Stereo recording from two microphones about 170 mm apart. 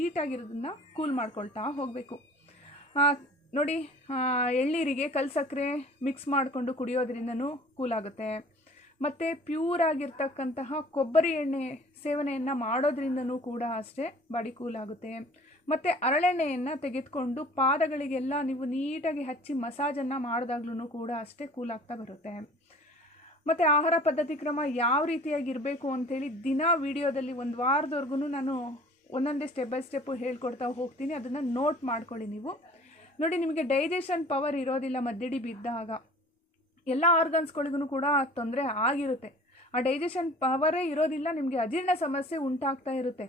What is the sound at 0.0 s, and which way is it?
A woman's voice, 40° left (ahead or behind).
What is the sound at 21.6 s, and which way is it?
Speech, 40° left (ahead or behind).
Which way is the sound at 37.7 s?
30° left (ahead or behind).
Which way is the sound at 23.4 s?
40° left (ahead or behind).